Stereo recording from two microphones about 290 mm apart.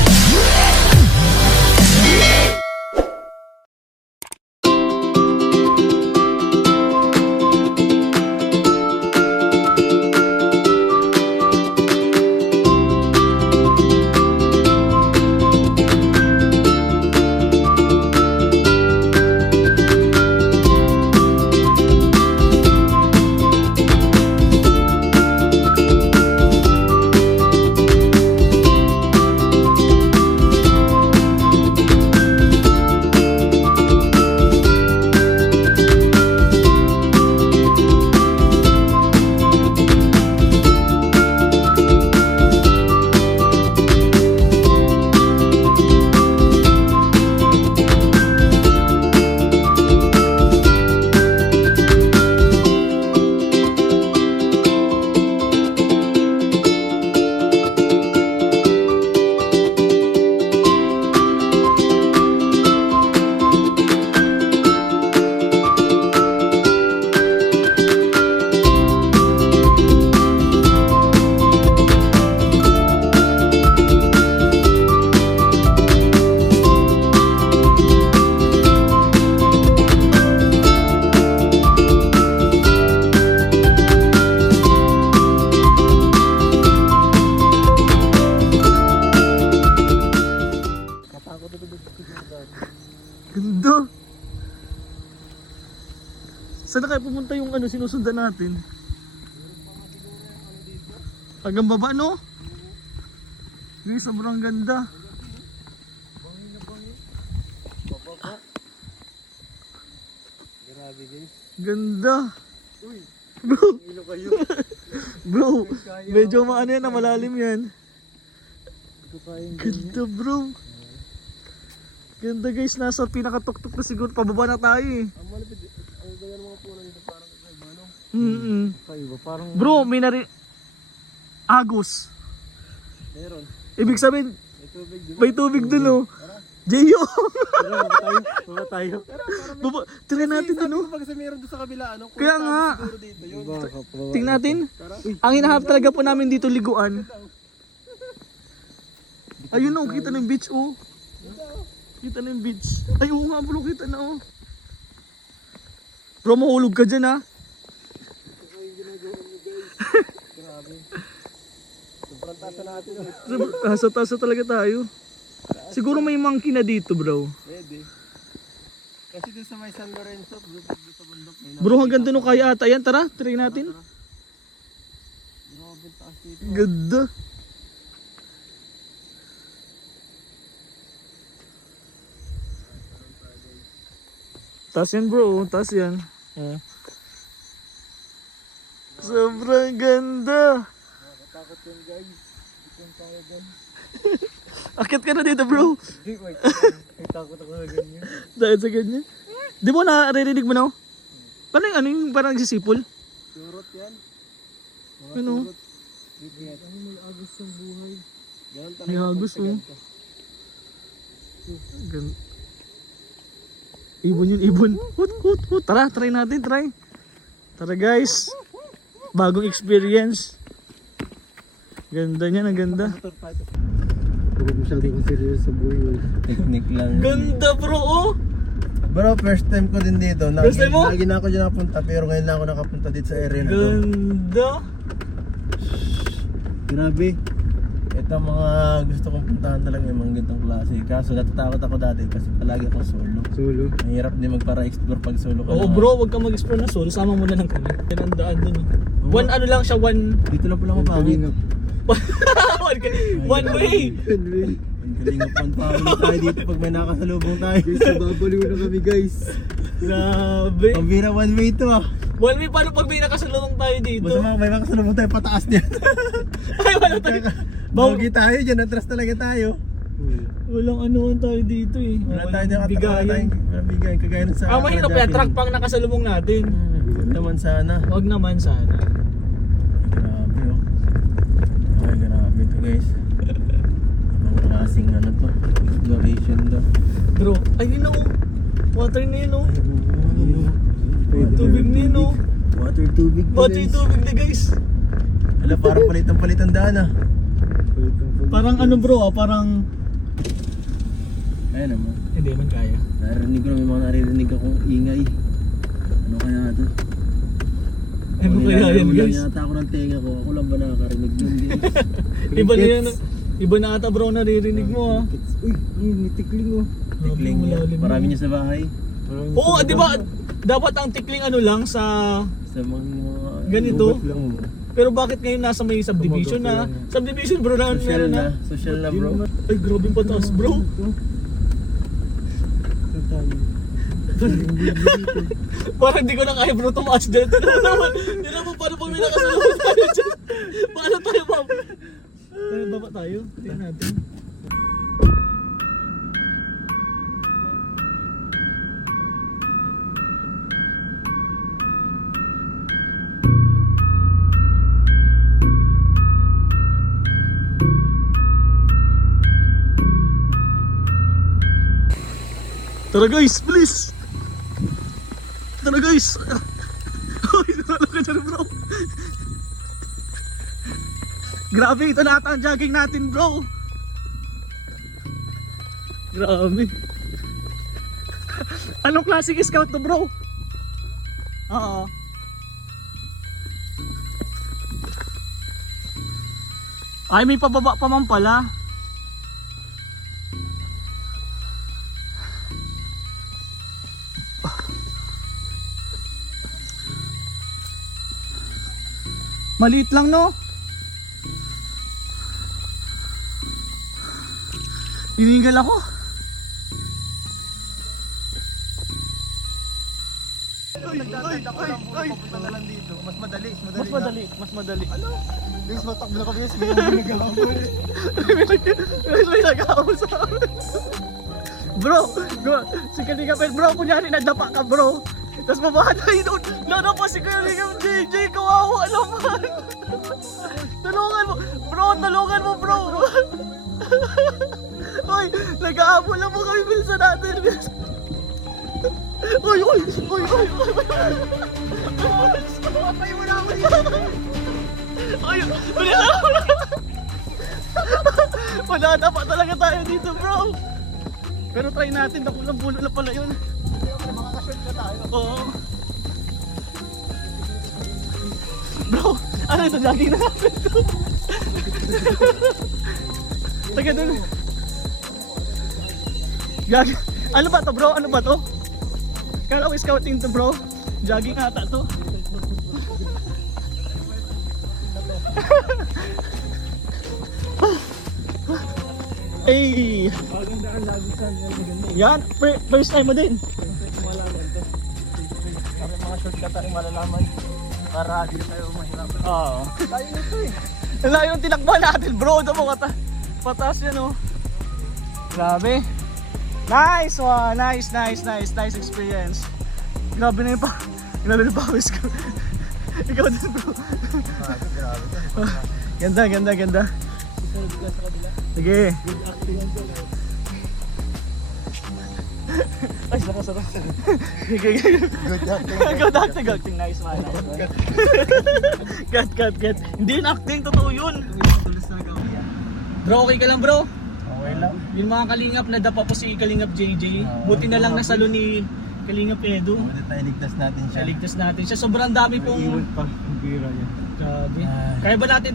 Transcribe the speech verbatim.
Ganda. Saan na kayo pumunta yung ano sinusundan natin? Hanggang baba, no? Hindi, sobrang ganda. Bangin na bangin. Bababa. Grabe guys. Ganda. Uy. Bro. Ilo kayo. Bro, medyo maano yan na malalim yan. Ganda bro. Ganda guys, nasa pinakatuktok na siguro. Pababa na tayo eh. Ang malapit, ang gaya ng mga puno dito parang kakaiba, no? Mm-hmm. Kakaiba, parang... Bro, may nari... Agos. Meron. Ibig sabihin, may tubig dun. May tubig dun, no? Jeyo! Tara, baba tayo. Baba tayo. Tira natin dun, no? Pag sa meron doon sa kabila, ano? Kaya nga. Tingnan natin. Ang hinahanap talaga po namin dito, liguan. Ayun na, kita ng beach, oh. Kita na yung beach. Ay, oo nga bro, kita na oh. Bro, mahulog ka dyan ha. Ito yung ginagawa mo guys. Grabe. Sobrang tasa natin. Tasa-tasa talaga tayo. Siguro may monkey na dito bro. Pwede. Kasi dun sa may San Lorenzo, bro, sa bundok. Bro, hanggang doon kaya ata. Yan, tara, try natin. Grabe, taas dito. Ganda. Taas yan bro, taas yan. Oh. Sobrang ganda. Nakatakot yan guys. Dito yung kaya gan. Akit ka na dito bro. Hindi, wait. May takot ako na ganyan. Dahil sa ganyan. Di mo naririnig mo na? Paano yung ano yung parang nagsisipol? Surot yan. Mga ano? Surot. Ano may agos ng buhay. May agos oh. Ganda. Ibon yun, ibon. Hut, hut, hut. Tara, try natin, try. Tara guys. Bagong experience. Ganda niya, ang ganda. Huwag masyadong serious sa buhay. Technique lang. Ganda bro, oh. Bro, first time ko din dito. First time mo? Lagi na ako dyan nakapunta, pero ngayon lang ako nakapunta dito sa area na to. Ganda. Grabe. Ito mga gusto kong puntahan talaga yung mga gantong klase. Kaso natatakot ako dati kasi palagi ako solo. Solo? Ang hirap din magpara-explore pag solo ka. Oo na. Bro, wag kang mag-explore na solo. Sama mo na lang kami. Yan ang daan dun. Oh. One ano lang siya, one... Dito lang pala mapangit. One way! One way. Ang galing ang pangit tayo dito pag may nakasalubong tayo. Guys, babaliw na kami guys. Grabe. Pambira one way to ah. One way, paano pag may nakasalubong tayo dito? Basta may nakasalubong tayo pataas niyan. Ay, wala tayo. Bawgi tayo dyan, atras talaga. tayo. Walang anuhan tayo dito eh. Wala tayo bigayan. Bigayan kagaya sa. Ah, mahirap yan. Truck pang nakasalubong natin. Huwag naman sana. Huwag naman sana. Grabe oh. Ay, grabe to guys. Mga kasing ano to. Exploration daw. Bro, ay yun oh. Water na yun oh. Tubig na yun oh. Water tubig na guys. Water tubig na guys. Ala, parang palitan-palitan daan ah. Parang ano bro ah, parang kaya naman. Hindi man kaya. Narinig ko na may mga naririnig akong ingay. Ano kaya ito? Ano kaya yan guys? Yata ako ng tenga ko. Ako lang ba nakakarinig nun guys? Iba na yan. Iba na ata bro naririnig mo ah. Uy, may tikling oh. Tikling yan. Marami niya sa bahay. Oo, di ba? Dapat ang tikling ano lang sa sa mga ganito. Pero bakit ngayon nasa may subdivision na? Subdivision bro na meron na. Social na bro. Ay grabe pataas bro. Parang di ko na kaya bro tumaas dito. Hindi naman paano pag may nakasalubong tayo dyan. Paano tayo ma'am? Baba tayo. Tingnan natin. Tara guys, please! Tara guys! Uy, nalala ka dyan bro! Grabe, ito na ata ang jogging natin bro! Grabe! Anong klaseng scout to bro? Oo. Ay, may pababa pa man pala. Maliit lang no? Inigal ako. Nagdadagdag ako lang muna papunta na lang dito. Mas madali, mas madali. Mas madali, mas madali. Ano? Guys, matakbo na kami sa mga nag-aamol. May nag-aamol sa amin. Bro, si Kaligapel bro, kunyari nagdapa ka bro. Tapos babahan tayo doon. Lalo pa si Kaligapel J J, kawawa naman. Tulungan mo. Bro, tulungan mo bro. Uy, nag-aamol lang mo kami bilisan natin. Uy, uy, uy, uy, uy. Papay mo na ako dito. Uy, uy, manadapa talaga tayo dito bro. Pero try natin, nakulang bulo na pala yun. Mga ka-short na tayo. Oo. Bro, ano ito? Jogging na natin ito. Taga dun. Jogging. Ano ba to bro? Ano ba to? Kala ko scouting to bro. Jogging ata to. Ay! Pagandaan lagi sa yan, first time mo din. Malaman to. Para mga shortcut tayo malalaman. Para hindi tayo mahirapan. Oo. Tayo nito eh. Layo yung tinakbo natin bro. Ito mo kata. Patas yan oh. Grabe. Nice one. Nice, nice, nice. Nice experience. Grabe na yung pa. Grabe na yung pawis ko. Ikaw din bro. Grabe, grabe. Ganda, ganda, ganda. Sige. Ay, nakasarap. Good acting. Good acting. Good acting. Nice man. Cut, cut, cut. Hindi yun acting. Totoo yun. Bro, okay ka lang bro? Okay lang. Yung mga kalingap na dapa po si Kalingap J J. Buti na lang nasalo ni Kalingap Edu. Buti tayo ligtas natin siya. Ligtas natin siya. Sobrang dami pong... Iwan pa. Ang bira niya. Kaya ba natin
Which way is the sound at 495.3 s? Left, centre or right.
Centre.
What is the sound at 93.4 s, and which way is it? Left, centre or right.
Speech, centre.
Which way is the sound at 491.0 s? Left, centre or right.
Centre.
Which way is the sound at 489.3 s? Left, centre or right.
Centre.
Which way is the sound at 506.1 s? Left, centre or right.
Centre.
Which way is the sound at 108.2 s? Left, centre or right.
Centre.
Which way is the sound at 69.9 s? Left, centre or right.
Centre.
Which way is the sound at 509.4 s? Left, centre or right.
Centre.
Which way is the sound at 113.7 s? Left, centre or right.
Centre.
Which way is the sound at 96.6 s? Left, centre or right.
Centre.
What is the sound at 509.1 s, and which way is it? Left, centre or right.
Speech, centre.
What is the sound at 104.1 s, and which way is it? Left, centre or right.
A man's voice, right.